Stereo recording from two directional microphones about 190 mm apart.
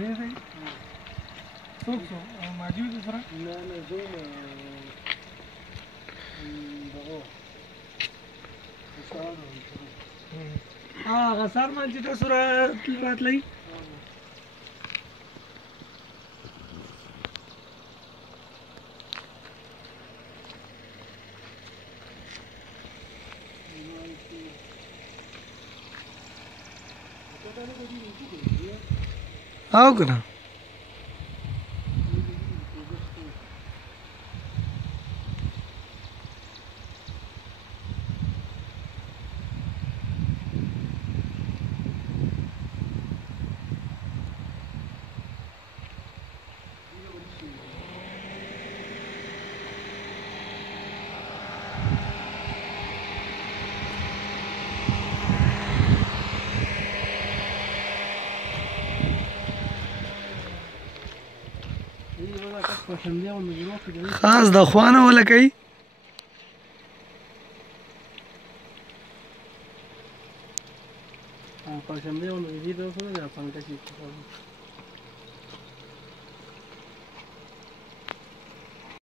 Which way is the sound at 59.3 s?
40° right (ahead or behind).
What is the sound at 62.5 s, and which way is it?
Speech, 10° right (ahead or behind).